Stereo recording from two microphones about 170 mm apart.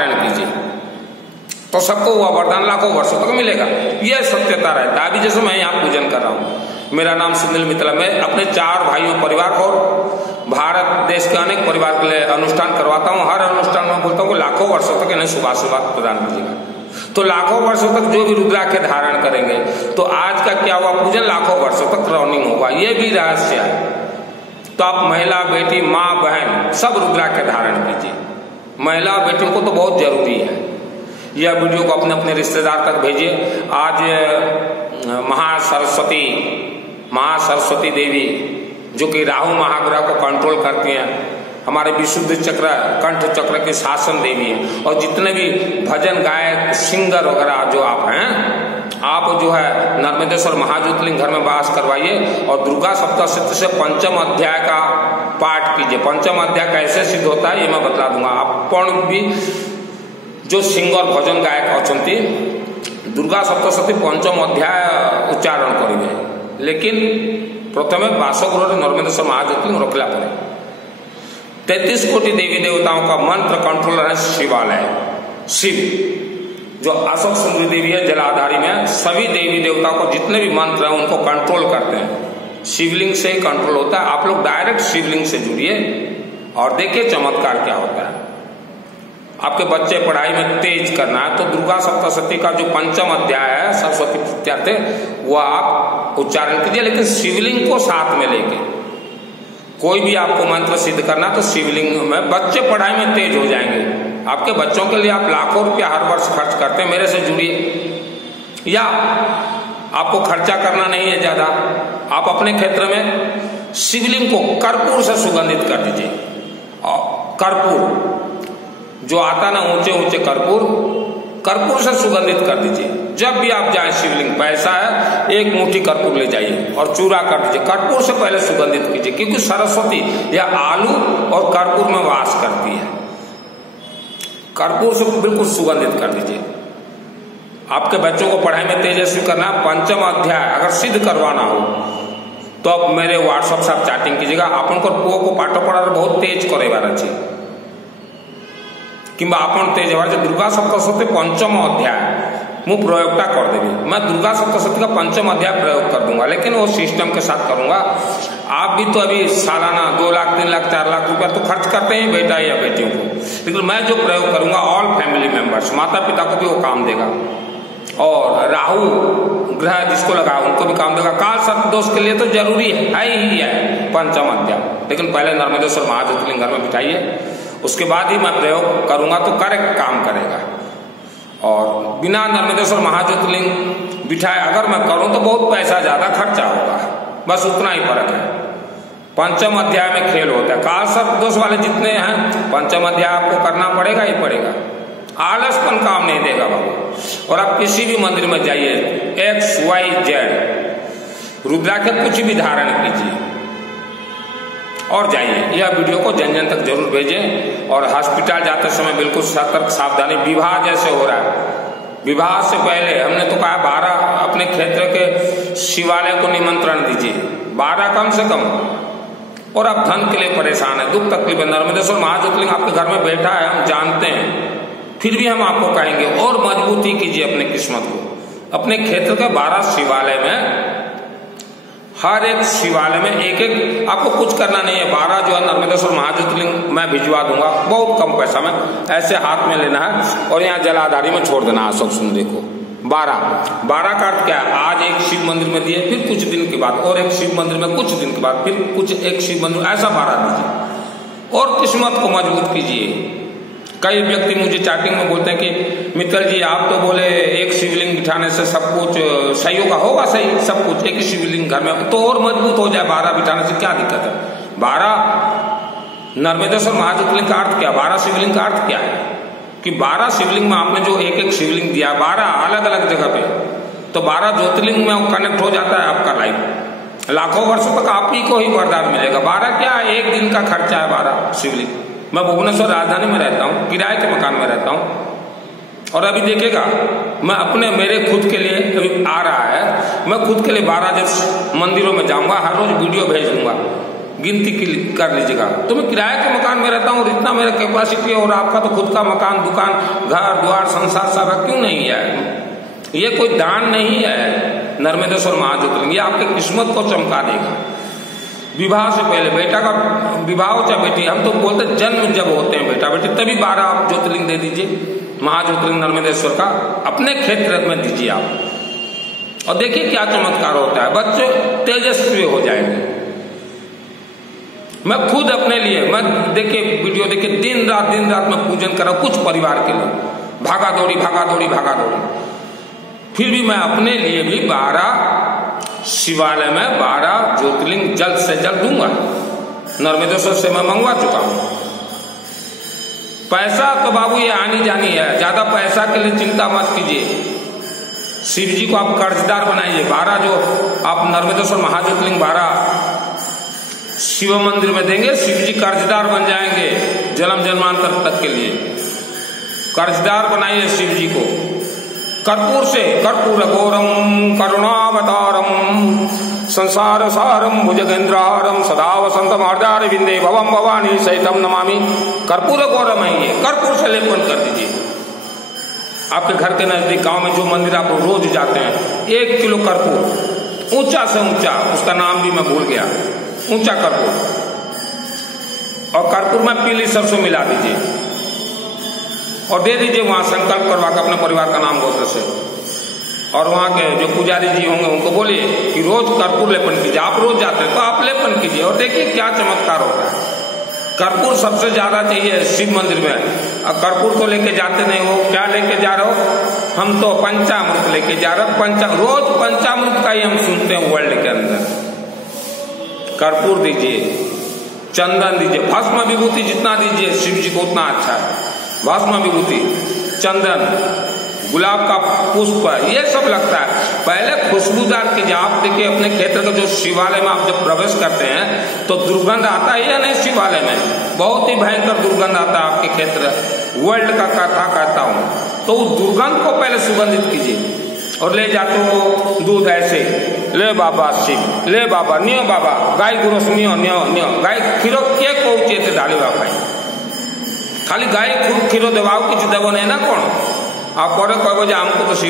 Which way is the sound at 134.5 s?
15° right (ahead or behind).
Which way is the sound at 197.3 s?
Centre (ahead or behind).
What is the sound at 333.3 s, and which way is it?
A man's voice, centre (ahead or behind).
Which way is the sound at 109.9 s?
Centre (ahead or behind).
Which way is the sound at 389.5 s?
5° left (ahead or behind).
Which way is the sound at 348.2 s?
Centre (ahead or behind).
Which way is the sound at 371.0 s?
10° left (ahead or behind).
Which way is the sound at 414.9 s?
5° left (ahead or behind).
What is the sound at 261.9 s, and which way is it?
A man's voice, centre (ahead or behind).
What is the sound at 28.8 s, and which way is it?
A man's voice, centre (ahead or behind).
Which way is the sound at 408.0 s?
5° left (ahead or behind).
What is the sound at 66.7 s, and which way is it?
A man's voice, centre (ahead or behind).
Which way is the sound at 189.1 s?
Centre (ahead or behind).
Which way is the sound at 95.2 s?
Centre (ahead or behind).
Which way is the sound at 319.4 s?
Centre (ahead or behind).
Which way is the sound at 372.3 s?
Centre (ahead or behind).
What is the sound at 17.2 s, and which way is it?
A man's voice, centre (ahead or behind).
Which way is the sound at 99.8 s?
Centre (ahead or behind).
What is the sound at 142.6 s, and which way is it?
A man's voice, centre (ahead or behind).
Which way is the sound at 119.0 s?
Centre (ahead or behind).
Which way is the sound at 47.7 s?
Centre (ahead or behind).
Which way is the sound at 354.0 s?
Centre (ahead or behind).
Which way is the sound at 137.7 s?
Centre (ahead or behind).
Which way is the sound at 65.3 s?
Centre (ahead or behind).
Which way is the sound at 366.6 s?
Centre (ahead or behind).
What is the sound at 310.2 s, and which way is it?
A man's voice, 5° left (ahead or behind).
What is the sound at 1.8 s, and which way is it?
A man's voice, centre (ahead or behind).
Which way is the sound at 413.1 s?
5° left (ahead or behind).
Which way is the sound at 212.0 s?
Centre (ahead or behind).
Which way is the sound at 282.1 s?
Centre (ahead or behind).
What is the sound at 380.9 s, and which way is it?
A man's voice, 5° left (ahead or behind).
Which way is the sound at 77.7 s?
10° right (ahead or behind).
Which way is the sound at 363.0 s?
Centre (ahead or behind).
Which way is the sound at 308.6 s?
Centre (ahead or behind).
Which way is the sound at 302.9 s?
Centre (ahead or behind).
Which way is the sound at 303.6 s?
10° left (ahead or behind).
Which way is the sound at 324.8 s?
Centre (ahead or behind).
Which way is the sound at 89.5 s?
Centre (ahead or behind).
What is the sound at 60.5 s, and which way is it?
A man's voice, centre (ahead or behind).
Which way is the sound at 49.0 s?
Centre (ahead or behind).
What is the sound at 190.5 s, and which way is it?
A man's voice, centre (ahead or behind).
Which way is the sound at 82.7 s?
Centre (ahead or behind).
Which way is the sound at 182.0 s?
Centre (ahead or behind).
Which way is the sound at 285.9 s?
Centre (ahead or behind).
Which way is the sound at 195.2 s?
Centre (ahead or behind).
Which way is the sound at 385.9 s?
Centre (ahead or behind).